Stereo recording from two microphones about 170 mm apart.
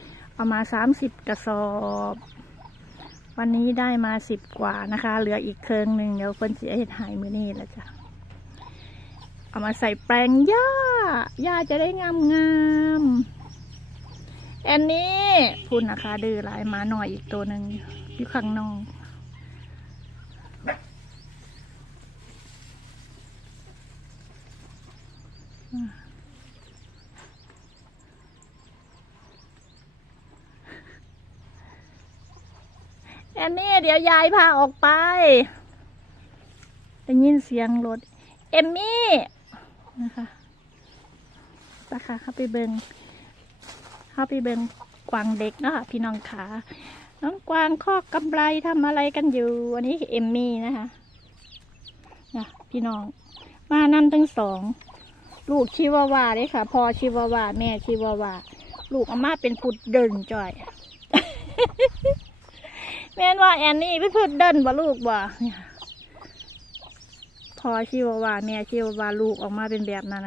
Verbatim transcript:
เอามาสามสิบกระสอบวันนี้ได้มาสิบกว่านะคะเหลืออีกเครื่องหนึ่งเดี๋ยวคนจะเห็ดหายมือนี่แหละจ้ะเอามาใส่แปลงหญ้าหญ้าจะได้งามงามแอนนี้พูดนะคะดื้อหลายมาหน่อยอีกตัวหนึ่งอยู่ข้างนอกแอนนี่เดี๋ยวยายพาออกไปได้ยินเสียงรถเอมมี่นะคะไปค่ะเข้าไปเบิงเข้าไปเบิงกวางเด็กเนาะพี่น้องขาน้องกวางคอกกำไรทำอะไรกันอยู่อันนี้เอมมี่นะคะนะพี่น้องมานั่นทั้งสองลูกชิวาวาเลยค่ะพอชิวาวาแม่ชิวาวาลูกอาม่าเป็นพุดเดินจ่อยแม่นว่าแอนนี่เป็นพุดเดินบ่ลูกบ่พอชิวาวาแม่ชิวาวาลูกออกมาเป็นแบบนั้น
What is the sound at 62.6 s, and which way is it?
A woman's voice, 5° left (ahead or behind).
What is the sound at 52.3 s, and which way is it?
Speech, 5° left (ahead or behind).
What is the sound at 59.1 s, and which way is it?
Speech, 10° left (ahead or behind).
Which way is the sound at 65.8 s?
20° right (ahead or behind).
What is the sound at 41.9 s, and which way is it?
Speech, 20° left (ahead or behind).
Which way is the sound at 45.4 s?
5° left (ahead or behind).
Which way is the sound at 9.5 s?
10° left (ahead or behind).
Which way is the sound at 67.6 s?
5° left (ahead or behind).